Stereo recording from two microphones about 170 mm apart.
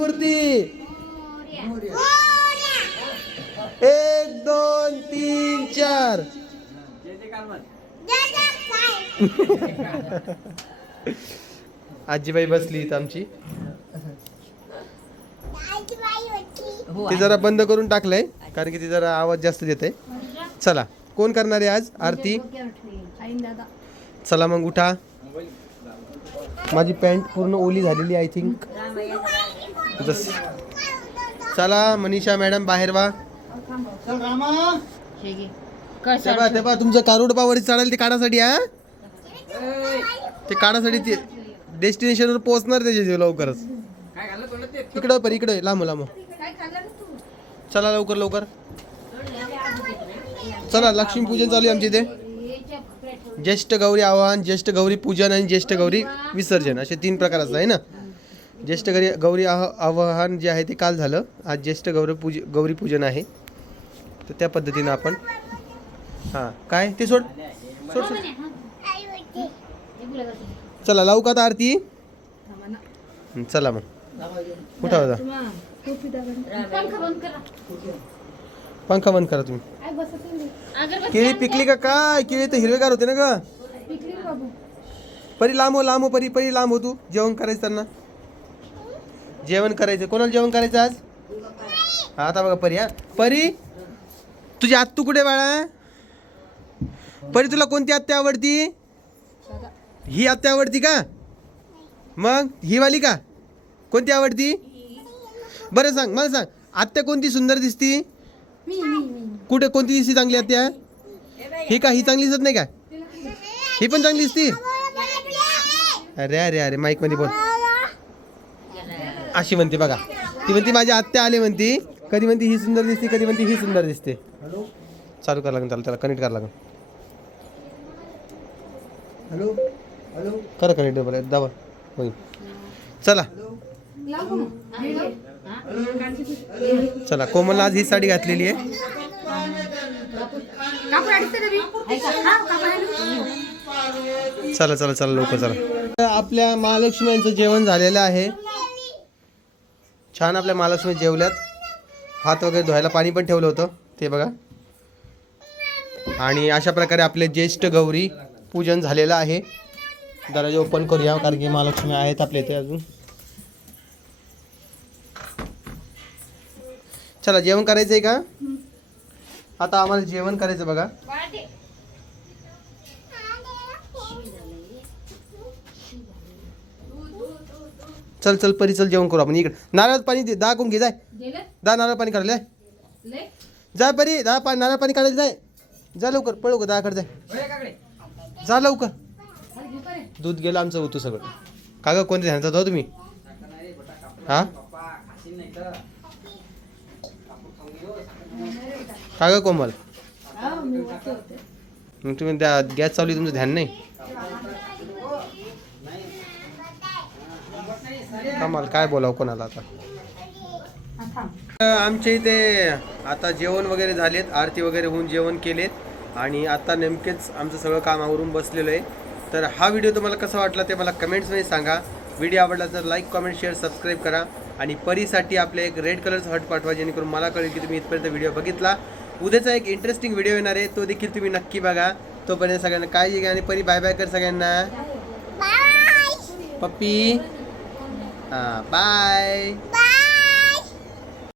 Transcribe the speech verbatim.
मूर्ती एक दोन तीन चार आजीबाई बसली इथं आमची. ती जरा बंद करून टाकलंय कारण की ती जरा आवाज जास्त देते. चला कोण करणार आहे आज आरती? चला मग उठा. माझी पॅन्ट पूर्ण ओली झालेली आय थिंक. चला मनीषा मॅडम बाहेर वा. तुमचं कारुड पावरी चढायला ते काढासाठी हा ते काढासाठी ते डेस्टिनेशन वर पोहोचणार त्याच्या लवकरच. इकडं पर इकडे लांब लांब. चला लवकर लवकर चला. लक्ष्मीपूजन चालू आहे आमच्या इथे. ज्येष्ठ गौरी आवाहन, ज्येष्ठ गौरी पूजन आणि ज्येष्ठ गौरी विसर्जन असे तीन प्रकार असतात आहे ना. ज्येष्ठ गौरी गौरी आवाहन जे आहे ते काल झालं. आज ज्येष्ठ गौरी पूज गौरी पूजन आहे. तर त्या पद्धतीनं आपण हां काय ते सोड सोड सोड. चला लावू का आरती? चला मग उठा होता. पंखा बंद करा तुम्ही. केळी पिकली का काय? केळी तर हिरवेगार होते ना ग. परी लांब हो लांब हो परी परी लांब हो. तू जेवण करायचं त्यांना जेवण करायचं. कोणाला जेवण करायचं आज? आता बघा परी. हा परी तुझी आत्तू कुठे बाळा? परी तुला कोणती आत्या आवडती? ही आत्या आवडती का? मग ही वाली का? कोणती आवडती? बरं सांग मला सांग. आत्या कोणती सुंदर दिसती? कुठे कोणती दिसती चांगली आत्या? ही का? ही चांगली दिसत नाही का? ही पण चांगली दिसती? अरे अरे अरे माईक मध्ये बोल. अशी म्हणते बघा. ती म्हणती माझी आत्या आले म्हणती. कधी म्हणती ही सुंदर दिसते, कधी म्हणती ही सुंदर दिसते. चालू करावं लागेल त्याला त्याला कनेक्ट करावं लागेल. हॅलो हॅलो करा कनेक्ट बरं दाबा होईल. चला चला. कोमलला आज ही साडी घातलेली आहे. चला चला चला लवकर चला. आपल्या महालक्ष्मी यांचं जेवण झालेलं आहे. छान आपल्या महालक्ष्मी जेवल्यात. हात वगैरे धुवायला पाणी पण ठेवलं होतं ते बघा. आणि अशा प्रकारे आपले ज्येष्ठ गौरी पूजन झालेलं आहे. दरवाजा ओपन करूया कारण की महालक्ष्मी आहेत आपल्या इथे अजून. चला जेवण करायचं आहे का? आता आम्हाला जेवण करायचं बघा. चल चल परी चल जेवण करू आपण. इकडे नारळ पाणी दे. दहा कोण घे जाय. दहा नारळ पाणी काढले जाय परी. दहा पाणी नारळ पाणी काढायला जाय. जा लवकर पळू का दहाकडे जाय. जा लवकर. दूध गेलं आमचं होतं सगळं. का ग कोणत्या ध्यानात होता तुम्ही? हा का ग कोमल? मग तुम्ही त्या गॅस चालू तुमचं ध्यान नाही. कमाल काय बोलावं कोणाला आता. आमच्या इथे आता जेवण वगैरे झालेत. आरती वगैरे होऊन जेवण केलेत आणि आता नेमकेच आमचं सगळं काम आवरून बसलेलं आहे. तर हा व्हिडिओ तुम्हाला कसा वाटला ते मला कमेंट्समध्ये सांगा. व्हिडिओ आवडला तर लाईक कमेंट शेअर सबस्क्राईब करा. आणि परीसाठी आपले एक रेड कलरचं हर्ट पाठवा जेणेकरून मला कळेल की तुम्ही इथपर्यंत व्हिडिओ बघितला. उद्याचा एक इंटरेस्टिंग व्हिडिओ येणार आहे तो देखील तुम्ही नक्की बघा. तोपर्यंत सगळ्यांना काळजी घ्या आणि परी बाय बाय कर सगळ्यांना. पप्पी हां बाय.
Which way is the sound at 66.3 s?
10° left (ahead or behind).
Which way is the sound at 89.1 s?
15° left (ahead or behind).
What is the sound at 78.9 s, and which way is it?
Speech, 35° left (ahead or behind).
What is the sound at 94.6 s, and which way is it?
A man's voice, 5° left (ahead or behind).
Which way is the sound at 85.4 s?
10° left (ahead or behind).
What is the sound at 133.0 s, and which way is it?
Speech, 20° left (ahead or behind).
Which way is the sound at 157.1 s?
5° right (ahead or behind).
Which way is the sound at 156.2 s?
10° left (ahead or behind).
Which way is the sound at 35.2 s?
90° left.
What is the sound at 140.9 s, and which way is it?
A woman's voice, 90° left.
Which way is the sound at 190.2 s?
30° left (ahead or behind).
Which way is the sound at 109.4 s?
35° left (ahead or behind).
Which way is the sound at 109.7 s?
35° left (ahead or behind).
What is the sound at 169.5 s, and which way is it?
Speech, 20° left (ahead or behind).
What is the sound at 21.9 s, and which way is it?
A man's voice, 15° left (ahead or behind).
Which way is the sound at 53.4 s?
Centre (ahead or behind).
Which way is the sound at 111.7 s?
35° left (ahead or behind).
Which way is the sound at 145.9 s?
40° left (ahead or behind).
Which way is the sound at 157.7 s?
5° left (ahead or behind).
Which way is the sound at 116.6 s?
20° left (ahead or behind).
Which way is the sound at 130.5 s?
45° left (ahead or behind).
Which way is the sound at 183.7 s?
15° left (ahead or behind).